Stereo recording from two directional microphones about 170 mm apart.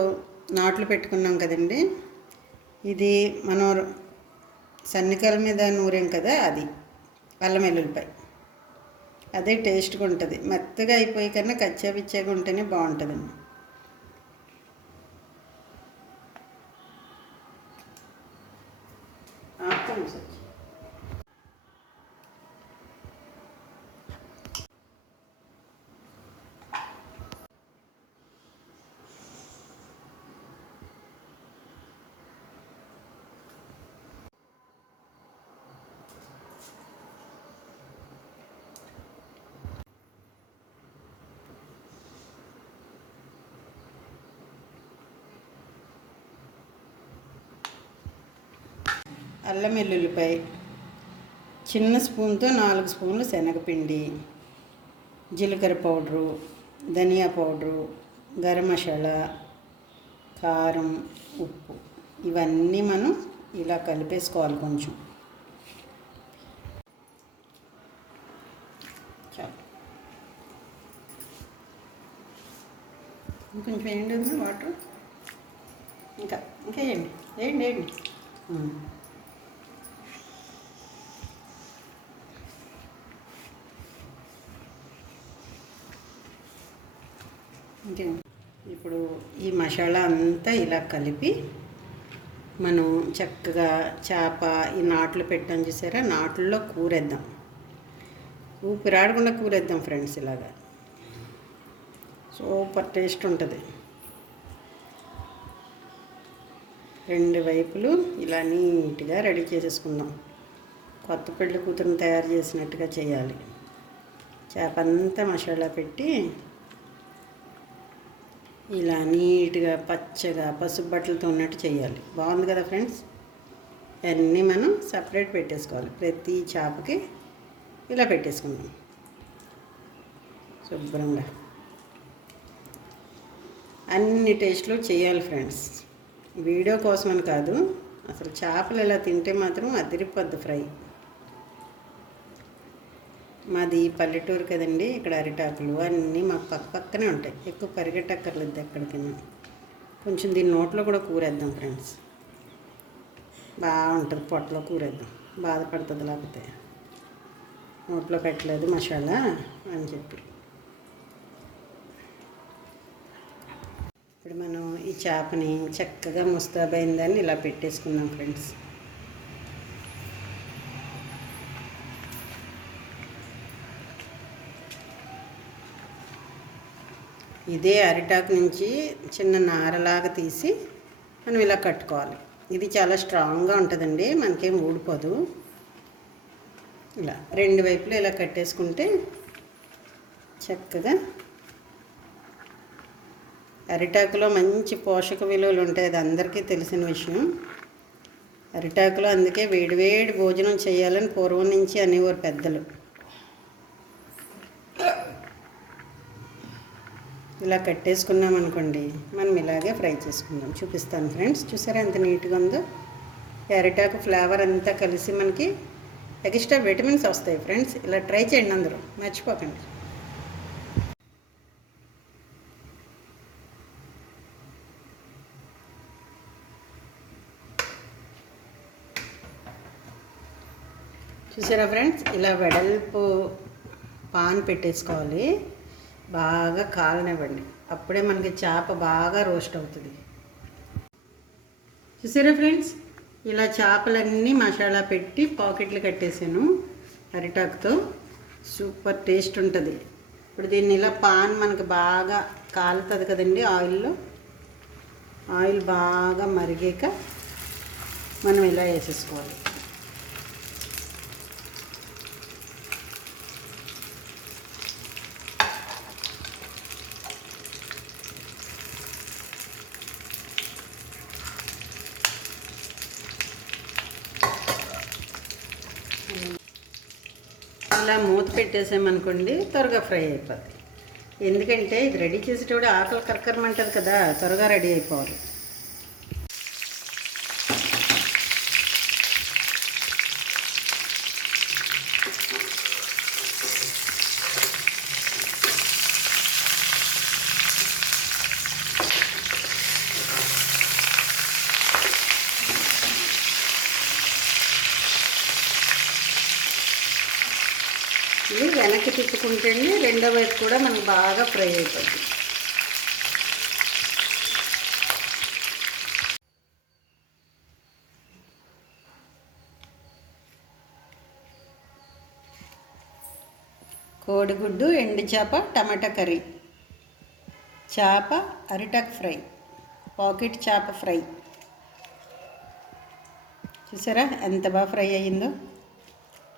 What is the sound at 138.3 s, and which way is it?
Speech, 60° right (ahead or behind).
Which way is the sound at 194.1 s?
45° right (ahead or behind).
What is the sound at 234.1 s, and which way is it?
A woman's voice, 75° right (ahead or behind).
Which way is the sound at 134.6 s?
65° right (ahead or behind).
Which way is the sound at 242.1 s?
55° right (ahead or behind).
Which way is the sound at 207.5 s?
50° right (ahead or behind).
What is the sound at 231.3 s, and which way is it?
A woman's voice, 75° right (ahead or behind).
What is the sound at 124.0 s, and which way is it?
A woman's voice, 65° right (ahead or behind).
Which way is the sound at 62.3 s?
50° right (ahead or behind).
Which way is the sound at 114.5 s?
60° right (ahead or behind).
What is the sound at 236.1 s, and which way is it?
A woman's voice, 55° right (ahead or behind).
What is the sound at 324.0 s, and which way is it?
A woman's voice, 55° left (ahead or behind).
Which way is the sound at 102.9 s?
55° right (ahead or behind).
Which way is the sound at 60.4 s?
50° right (ahead or behind).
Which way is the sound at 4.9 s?
50° right (ahead or behind).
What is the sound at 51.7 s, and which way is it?
Speech, 50° right (ahead or behind).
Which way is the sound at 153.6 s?
65° right (ahead or behind).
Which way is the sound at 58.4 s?
50° right (ahead or behind).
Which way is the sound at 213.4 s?
60° right (ahead or behind).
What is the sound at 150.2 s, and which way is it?
Speech, 55° right (ahead or behind).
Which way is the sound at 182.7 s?
50° right (ahead or behind).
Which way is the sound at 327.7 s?
55° left (ahead or behind).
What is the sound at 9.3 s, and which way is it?
A woman's voice, 50° right (ahead or behind).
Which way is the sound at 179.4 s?
50° right (ahead or behind).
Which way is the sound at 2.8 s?
50° right (ahead or behind).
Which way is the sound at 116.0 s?
50° right (ahead or behind).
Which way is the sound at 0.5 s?
55° right (ahead or behind).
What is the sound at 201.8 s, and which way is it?
Speech, 45° right (ahead or behind).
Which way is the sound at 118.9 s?
55° right (ahead or behind).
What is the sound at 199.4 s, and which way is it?
Speech, 50° right (ahead or behind).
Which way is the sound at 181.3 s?
50° right (ahead or behind).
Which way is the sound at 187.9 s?
60° right (ahead or behind).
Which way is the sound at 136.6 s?
55° right (ahead or behind).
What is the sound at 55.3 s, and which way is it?
Speech, 50° right (ahead or behind).